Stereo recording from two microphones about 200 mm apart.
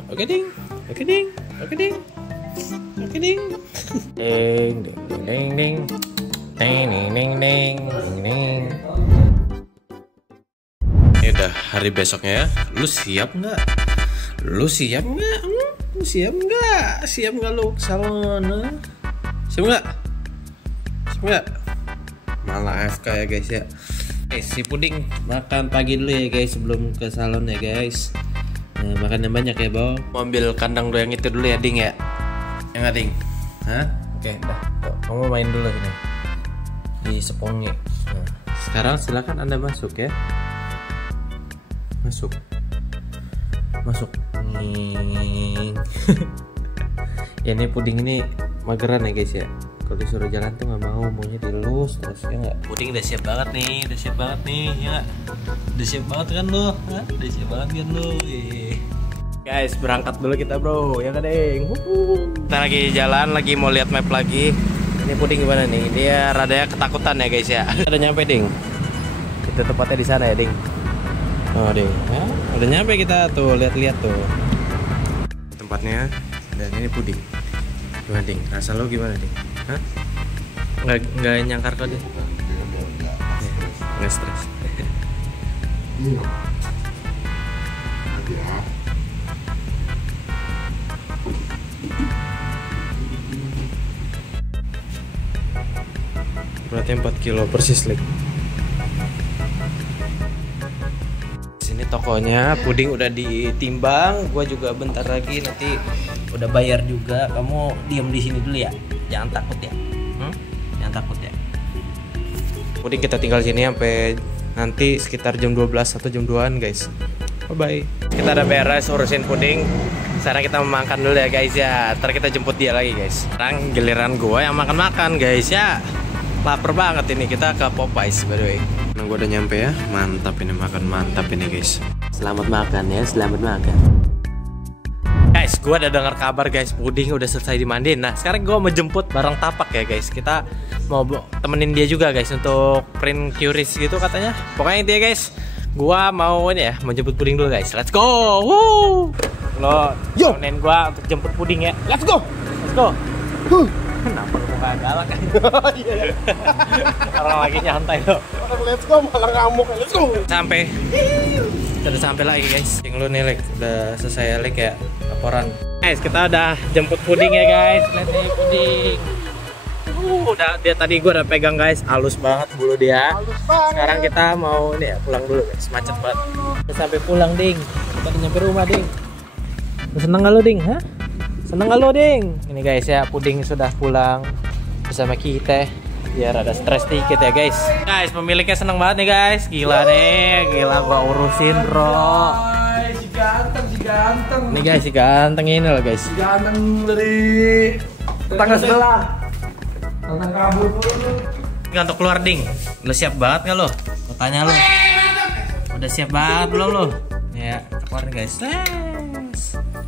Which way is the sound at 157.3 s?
30° left (ahead or behind).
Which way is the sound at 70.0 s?
15° right (ahead or behind).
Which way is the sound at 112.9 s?
10° right (ahead or behind).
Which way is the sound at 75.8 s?
10° right (ahead or behind).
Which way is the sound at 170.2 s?
Centre (ahead or behind).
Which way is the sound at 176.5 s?
5° right (ahead or behind).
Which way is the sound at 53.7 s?
25° left (ahead or behind).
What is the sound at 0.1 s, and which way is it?
Speech, 10° right (ahead or behind).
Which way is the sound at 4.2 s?
20° right (ahead or behind).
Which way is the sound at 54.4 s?
5° right (ahead or behind).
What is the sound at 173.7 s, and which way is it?
Speech, 10° left (ahead or behind).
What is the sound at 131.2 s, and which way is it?
Speech, 5° right (ahead or behind).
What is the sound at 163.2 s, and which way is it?
Speech, 10° right (ahead or behind).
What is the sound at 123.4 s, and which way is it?
Speech, 5° right (ahead or behind).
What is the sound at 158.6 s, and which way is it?
Speech, 20° left (ahead or behind).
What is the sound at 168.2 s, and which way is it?
Speech, 20° right (ahead or behind).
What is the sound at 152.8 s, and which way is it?
Speech, 10° right (ahead or behind).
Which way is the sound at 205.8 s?
10° right (ahead or behind).